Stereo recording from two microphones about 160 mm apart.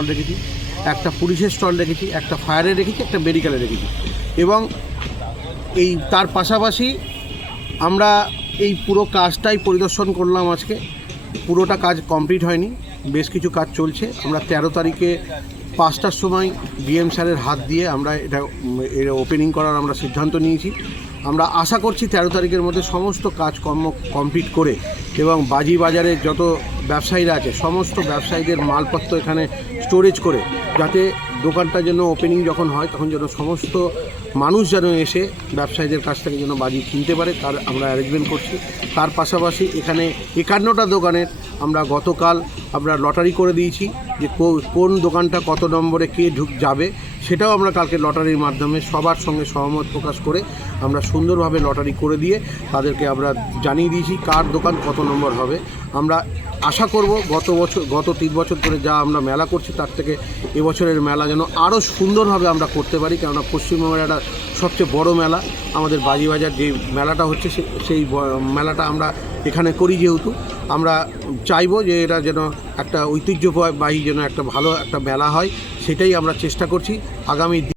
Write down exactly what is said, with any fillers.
রেখেছি, একটা পুলিশের স্টল রেখেছি, একটা ফায়ারে রেখেছি, একটা মেডিকেলে রেখেছি। এবং এই তার পাশাপাশি আমরা এই পুরো কাজটাই পরিদর্শন করলাম। আজকে পুরোটা কাজ কমপ্লিট হয়নি, বেশ কিছু কাজ চলছে। আমরা তেরো তারিখে পাঁচটার সময় ডিএম স্যারের হাত দিয়ে আমরা এটা ওপেনিং করার আমরা সিদ্ধান্ত নিয়েছি। আমরা আশা করছি তেরো তারিখের মধ্যে সমস্ত কাজকর্ম কমপ্লিট করে এবং বাজি বাজারের যত ব্যবসায়ীরা আছে সমস্ত ব্যবসায়ীদের মালপত্র এখানে স্টোরেজ করে, যাতে দোকানটা যেন ওপেনিং যখন হয় তখন যেন সমস্ত মানুষ যেন এসে ব্যবসায়ীদের কাছ থেকে যেন বাজি কিনতে পারে, তার আমরা অ্যারেঞ্জমেন্ট করছি। তার পাশাপাশি এখানে একান্নটা দোকানের আমরা গতকাল আমরা লটারি করে দিয়েছি যে কোন দোকানটা কত নম্বরে কে ঢুক যাবে, সেটাও আমরা কালকে লটারির মাধ্যমে সবার সঙ্গে সহমত প্রকাশ করে আমরা সুন্দরভাবে লটারি করে দিয়ে তাদেরকে আমরা জানিয়ে দিয়েছি কার দোকান কত নম্বর হবে। আমরা আশা করব গত বছর গত তিন বছর ধরে যা আমরা মেলা করছি তার থেকে এবছরের মেলা যেন আরও সুন্দরভাবে আমরা করতে পারি, কেননা পশ্চিমবঙ্গের একটা সবচেয়ে বড় মেলা আমাদের বাজিবাজার যে মেলাটা হচ্ছে সেই মেলাটা আমরা এখানে করি। যেহেতু আমরা চাইবো যে এটা যেন একটা ঐতিহ্যবাহী যেন একটা ভালো একটা মেলা হয়, সেটাই আমরা চেষ্টা করছি আগামী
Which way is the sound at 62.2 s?
10° left (ahead or behind).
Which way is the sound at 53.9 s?
35° left (ahead or behind).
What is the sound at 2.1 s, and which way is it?
Speech, 10° left (ahead or behind).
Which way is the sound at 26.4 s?
10° left (ahead or behind).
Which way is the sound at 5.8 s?
10° left (ahead or behind).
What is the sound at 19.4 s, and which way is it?
Speech, 10° left (ahead or behind).